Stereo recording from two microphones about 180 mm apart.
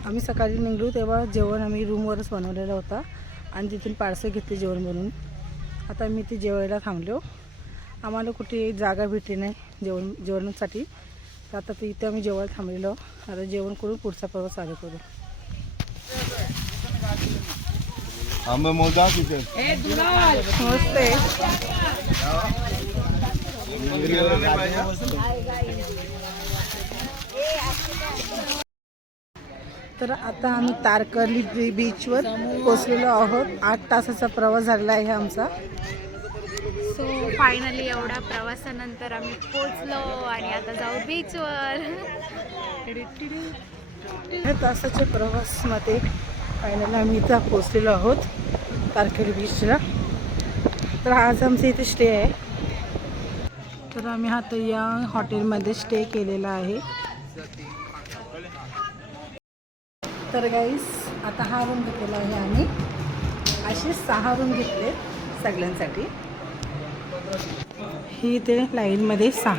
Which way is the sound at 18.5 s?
35° left (ahead or behind).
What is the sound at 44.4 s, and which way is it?
Speech, 15° right (ahead or behind).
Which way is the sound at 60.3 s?
20° right (ahead or behind).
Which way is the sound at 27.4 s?
15° left (ahead or behind).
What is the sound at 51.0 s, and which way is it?
Speech, 10° right (ahead or behind).